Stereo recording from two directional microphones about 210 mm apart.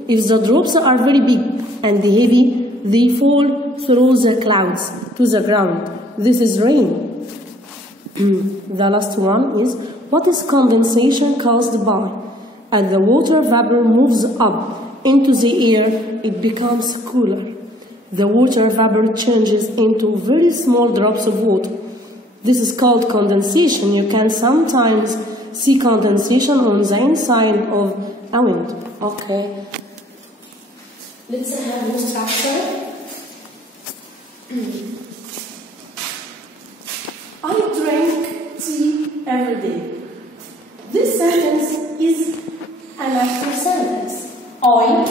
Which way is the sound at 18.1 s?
20° right (ahead or behind).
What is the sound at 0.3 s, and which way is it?
A woman's voice, 20° right (ahead or behind).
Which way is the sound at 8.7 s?
20° right (ahead or behind).